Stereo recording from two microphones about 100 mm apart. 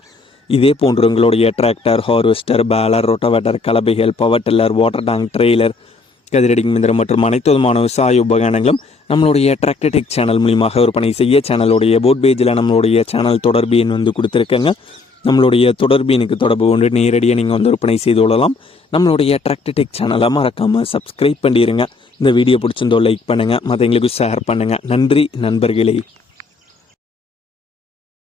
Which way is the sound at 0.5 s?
70° left (ahead or behind).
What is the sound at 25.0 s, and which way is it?
Speech, 70° left (ahead or behind).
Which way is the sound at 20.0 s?
55° left (ahead or behind).